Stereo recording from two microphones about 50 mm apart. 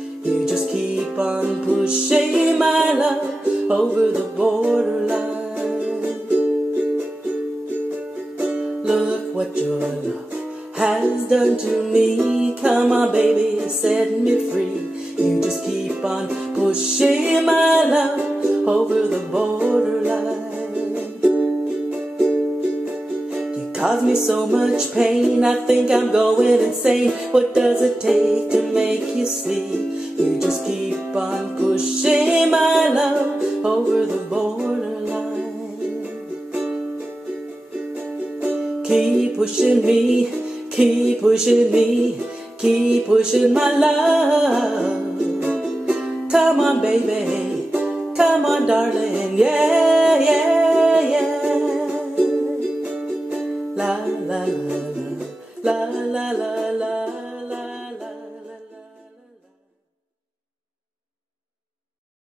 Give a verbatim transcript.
You just keep on pushing my love over the borderline. Look what your love has done to me. Come on baby, set me free. You just keep on pushing my love over the borderline. You cause me so much pain, I think I'm going insane. What does it take to make you see? You just keep on pushing my love over the borderline. Keep pushing me, keep pushing me, keep pushing my love. Come on baby, come on darling, yeah, yeah, yeah. La la la la, la la la la.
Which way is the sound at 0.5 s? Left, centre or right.
Centre.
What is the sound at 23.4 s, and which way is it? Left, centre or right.
Music, centre.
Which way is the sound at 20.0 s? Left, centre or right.
Right.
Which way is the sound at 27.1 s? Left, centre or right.
Right.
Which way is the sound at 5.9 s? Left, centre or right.
Right.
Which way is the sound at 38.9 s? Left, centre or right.
Centre.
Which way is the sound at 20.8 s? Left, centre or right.
Right.